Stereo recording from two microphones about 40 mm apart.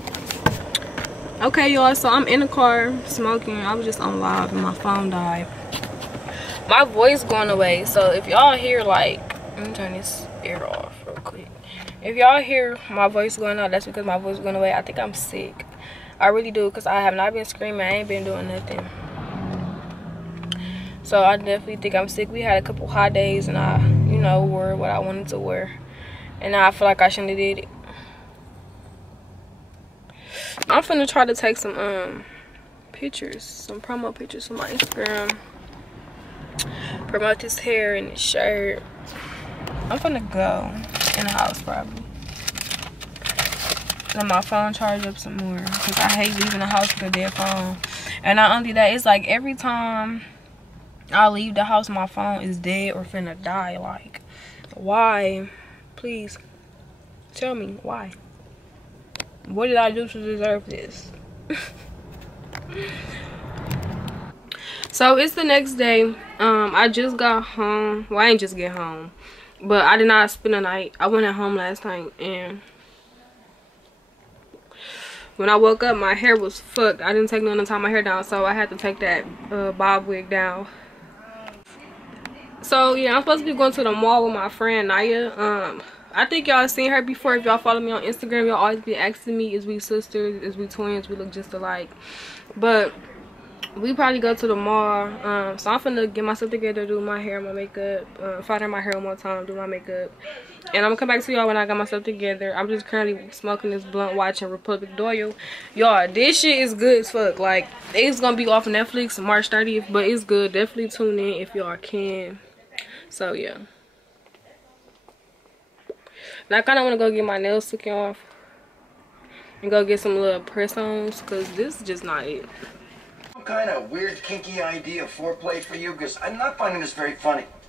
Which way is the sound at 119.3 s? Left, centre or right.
Centre.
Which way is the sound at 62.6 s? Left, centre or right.
Centre.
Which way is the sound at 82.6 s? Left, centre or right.
Centre.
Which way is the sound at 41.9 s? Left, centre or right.
Right.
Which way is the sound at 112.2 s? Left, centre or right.
Centre.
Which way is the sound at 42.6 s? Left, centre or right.
Right.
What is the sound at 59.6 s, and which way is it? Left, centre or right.
Speech, centre.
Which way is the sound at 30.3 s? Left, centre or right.
Centre.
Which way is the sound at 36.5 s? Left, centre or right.
Centre.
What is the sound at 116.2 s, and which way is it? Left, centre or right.
Speech, centre.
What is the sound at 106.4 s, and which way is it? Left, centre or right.
Speech, centre.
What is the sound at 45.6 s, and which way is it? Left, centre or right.
Speech, right.